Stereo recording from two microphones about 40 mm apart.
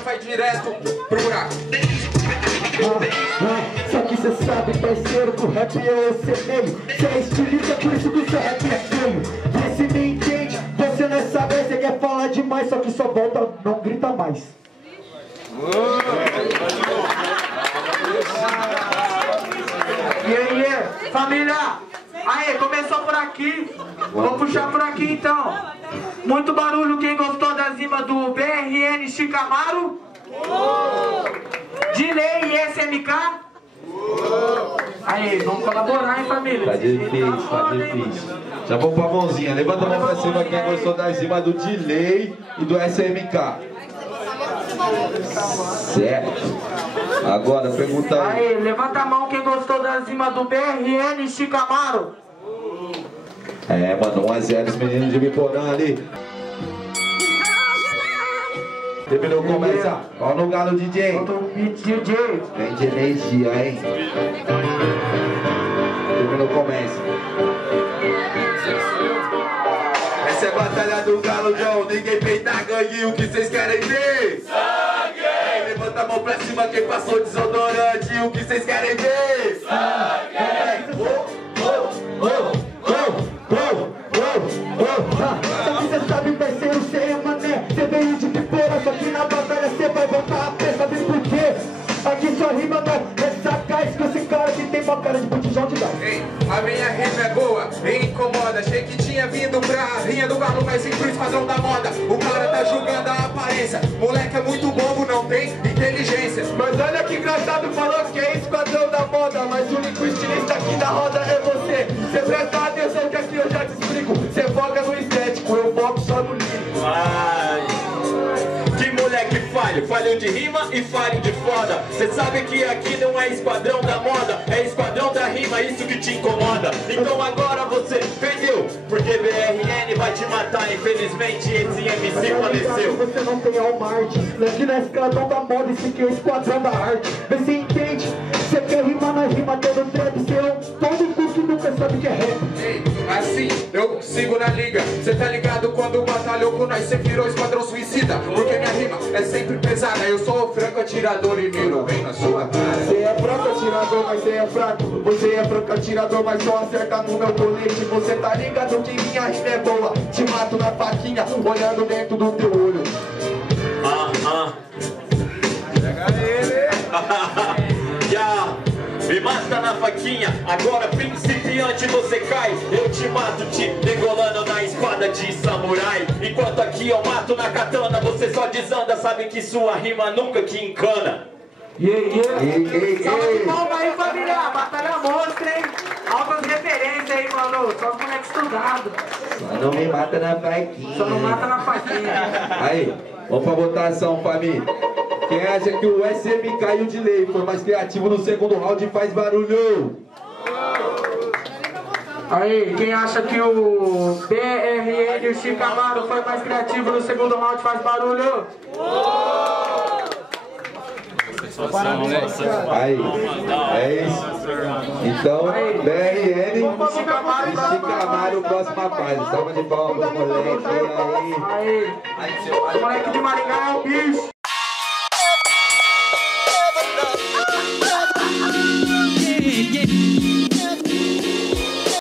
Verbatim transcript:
Vai direto pro buraco. Ah, só que cê sabe, parceiro, que o rap é o ser meio. Cê é estilista, por isso que o seu rap é feio. Vê se me entende, você não é saber, cê quer falar demais, só que só volta, não grita mais. Yeah, yeah. Família, aí, começou por aqui, vou puxar por aqui então. Muito barulho, quem gostou das rimas do B R N Chicamaro? Dinei e S M K? Aí, vamos colaborar, hein, família? Tá difícil, tá difícil. Já vou pra mãozinha, levanta a mão pra cima quem gostou das rimas do Delay e do S M K. Certo. Agora, pergunta aí. Aí, levanta a mão quem gostou das rimas do B R N Chicamaro. É, mano, um a zero os meninos de Biporã ali. Terminou, começa. Ó no galo, D J. Bota o beat, D J. Vem de energia, hein? Terminou, começa. Essa é a batalha do galo, John. Ninguém peita gangue, o que vocês querem ver? Sangue! Levanta a mão pra cima quem passou desodorante, o que vocês querem ver? Sangue! Oh, oh, oh. Só que cê sabe, parceiro, cê é mané. Cê veio de Biporã, só que na batalha cê vai voltar a pé. Sabe por quê? Aqui sua rima não é sagaz, com esse cara que tem uma cara de botijão de gás. Ei, a minha rima é boa, me incomoda. Achei que tinha vindo pra rinha do galo, mas simples padrão da moda. O cara tá julgando a aparência. Moleque é muito bobo, não tem inteligência. Mas olha que engraçado, falou que é esquadrão da moda. Mas o único estilista aqui da roda é você. Cê presta atenção que aqui eu já te explico. Cê foca no estético, eu foco só no lírico. Ai, que moleque falho, falho de rima e falho de foda. Cê sabe que aqui não é esquadrão da moda, é esquadrão da rima, isso que te incomoda. Então agora você perdeu, porque B R N vai te matar. Infelizmente esse M C faleceu. Você não tem Walmart, aqui não é esquadrão da moda, esse aqui é esquadrão da arte. Vê se entende, cê quer rimar na rima, todo trap, cê é um todo cu que nunca sabe que é rap. Ei, assim eu sigo na liga, cê tá ligado quando batalhou com nós, cê virou esquadrão suicida. Porque minha rima é sempre pesada, eu sou o franco atirador e miro bem na sua cara. Cê é franco atirador, mas cê é fraco. Você é franco atirador, mas só acerta no meu colete. Você tá ligado que minha rima é boa, te mato na faquinha, olhando dentro do teu olho. Ah, ah. Pega ele. Yeah. Me mata na faquinha, agora principiante você cai. Eu te mato te degolando na espada de samurai. Enquanto aqui eu mato na katana, você só desanda, sabe que sua rima nunca que encana. Yeah, yeah. Ei, ei, salve de palma aí, família, batalha monstra, hein? Altas referências aí, mano, só os moleques estudados. Só não me mata na faquinha. Só não mata na faquinha. Aí, vamos pra votação, família. Quem acha que o S M K e o Delay foi mais criativo no segundo round faz barulho? Aí, quem acha que o B R N e o Chicamaro foi mais criativo no segundo round faz barulho? Aí, é isso. Então, B R N e Chicamaro, próxima fase. Salva de palmas, moleque. Aí, aí. O moleque de Maringá é o bicho.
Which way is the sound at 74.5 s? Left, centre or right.
Centre.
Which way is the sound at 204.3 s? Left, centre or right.
Centre.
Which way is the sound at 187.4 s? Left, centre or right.
Centre.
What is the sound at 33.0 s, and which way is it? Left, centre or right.
A man's voice, centre.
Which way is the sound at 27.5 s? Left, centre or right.
Centre.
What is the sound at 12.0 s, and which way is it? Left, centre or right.
Music, centre.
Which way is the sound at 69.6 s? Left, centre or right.
Centre.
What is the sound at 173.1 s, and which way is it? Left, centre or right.
Music, centre.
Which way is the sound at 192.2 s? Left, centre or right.
Centre.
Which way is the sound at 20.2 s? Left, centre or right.
Centre.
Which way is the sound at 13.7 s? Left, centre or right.
Centre.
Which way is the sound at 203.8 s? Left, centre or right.
Centre.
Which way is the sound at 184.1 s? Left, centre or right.
Centre.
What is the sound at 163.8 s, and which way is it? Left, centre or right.
Music, centre.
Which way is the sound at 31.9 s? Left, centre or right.
Centre.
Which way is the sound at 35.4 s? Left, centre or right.
Centre.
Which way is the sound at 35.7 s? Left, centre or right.
Centre.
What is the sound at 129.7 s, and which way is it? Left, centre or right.
Music, centre.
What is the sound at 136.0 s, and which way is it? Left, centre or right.
Speech, centre.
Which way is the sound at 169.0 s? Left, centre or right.
Centre.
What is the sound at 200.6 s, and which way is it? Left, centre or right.
Clapping, centre.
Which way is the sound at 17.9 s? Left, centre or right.
Centre.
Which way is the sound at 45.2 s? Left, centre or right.
Centre.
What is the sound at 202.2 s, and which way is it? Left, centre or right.
A man's voice, centre.